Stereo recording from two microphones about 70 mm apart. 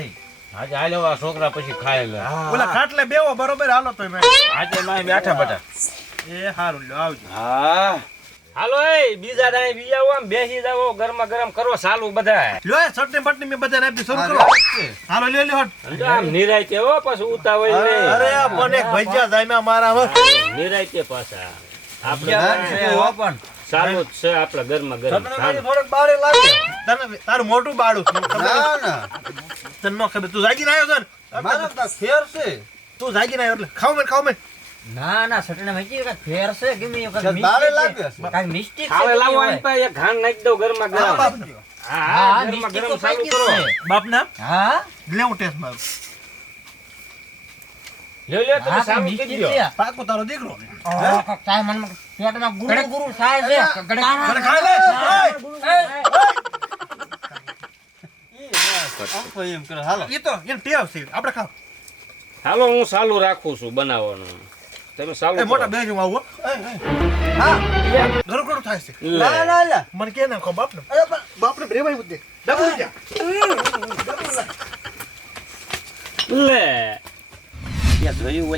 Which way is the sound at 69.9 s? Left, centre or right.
Centre.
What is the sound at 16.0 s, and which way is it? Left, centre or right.
Speech, right.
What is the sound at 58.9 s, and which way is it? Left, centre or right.
Speech, centre.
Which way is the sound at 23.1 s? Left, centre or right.
Right.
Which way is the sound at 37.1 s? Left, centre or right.
Centre.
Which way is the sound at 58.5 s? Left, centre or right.
Centre.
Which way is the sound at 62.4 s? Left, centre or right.
Right.